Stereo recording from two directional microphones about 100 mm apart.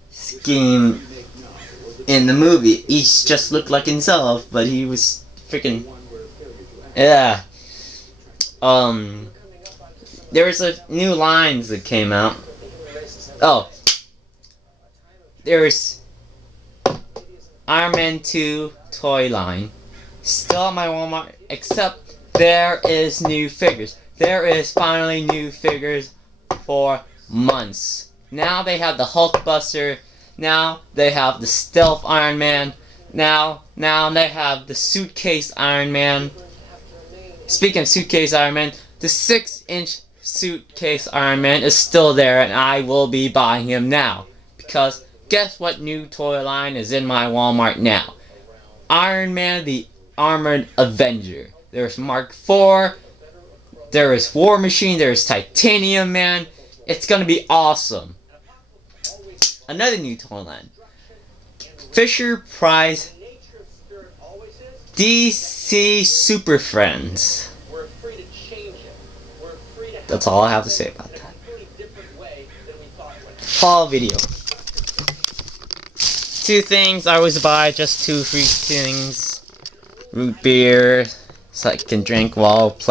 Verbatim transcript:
scheme in the movie. He just looked like himself, but he was freaking... Yeah. Um... There was a new lines that came out. Oh. There's Iron Man two toy line. Still at my Walmart, except there is new figures. There is finally new figures for months. Now they have the Hulkbuster. Now they have the Stealth Iron Man. Now, now they have the Suitcase Iron Man. Speaking of Suitcase Iron Man, the six inch Suitcase Iron Man is still there, and I will be buying him now. Because guess what new toy line is in my Walmart now? Iron Man the Armored Avenger. There's Mark four, there is War Machine, there's Titanium Man. It's gonna be awesome. Another new toy line. Fisher-Price D C Super Friends. That's all I have to say about that. Fall video. Two things I always buy, just two free things. Root beer, so I can drink while playing.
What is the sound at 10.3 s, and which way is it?
Speech, 10° left (ahead or behind).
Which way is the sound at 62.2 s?
10° left (ahead or behind).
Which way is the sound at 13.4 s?
10° left (ahead or behind).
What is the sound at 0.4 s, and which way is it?
Speech, 10° left (ahead or behind).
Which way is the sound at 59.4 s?
10° left (ahead or behind).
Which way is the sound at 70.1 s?
10° left (ahead or behind).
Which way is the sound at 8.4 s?
10° left (ahead or behind).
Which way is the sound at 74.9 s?
30° right (ahead or behind).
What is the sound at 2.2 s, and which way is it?
Speech, 10° left (ahead or behind).